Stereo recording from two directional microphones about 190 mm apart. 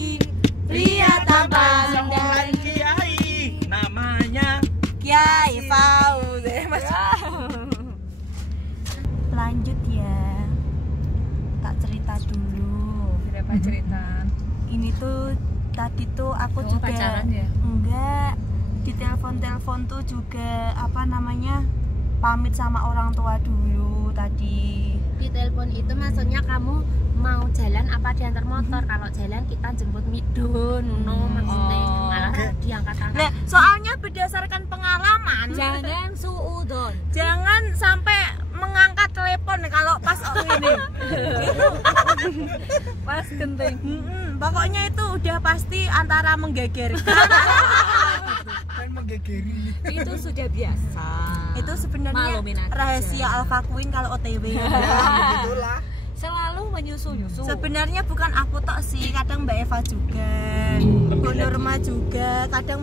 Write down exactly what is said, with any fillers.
Pria tampan seorang kiai, namanya Kiai Fauzi. Lanjut ya, tak cerita dulu. Berapa cerita? Ini tuh tadi tuh aku oh, juga pacaran ya? Enggak, di telepon-telepon tuh juga apa namanya pamit sama orang tua dulu tadi. Di telepon itu maksudnya kamu mau jalan apa diantar motor? Kalau jalan kita jemput Midun, Nuno maksudnya oh. malah diangkat angkat. Nah, soalnya berdasarkan pengalaman jangan suudon, jangan sampai mengangkat telepon kalau pas ini. Pas genting. Hmm, pokoknya itu udah pasti antara menggegerkan dan menggegeri. Itu sudah biasa. Itu sebenarnya rahasia Alpha Queen kalau O T W. Ya, begitulah. Selalu menyusul-nyusul. Sebenarnya bukan aku tok sih, kadang Mbak Eva juga, Bu Norma juga, kadang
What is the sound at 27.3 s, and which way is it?
Speech, 15° left (ahead or behind).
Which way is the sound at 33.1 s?
Centre (ahead or behind).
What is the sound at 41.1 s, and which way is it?
A woman's voice, 30° left (ahead or behind).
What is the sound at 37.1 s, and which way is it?
Vehicle, 10° right (ahead or behind).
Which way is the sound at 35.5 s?
20° left (ahead or behind).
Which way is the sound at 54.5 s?
20° left (ahead or behind).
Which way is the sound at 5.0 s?
50° right (ahead or behind).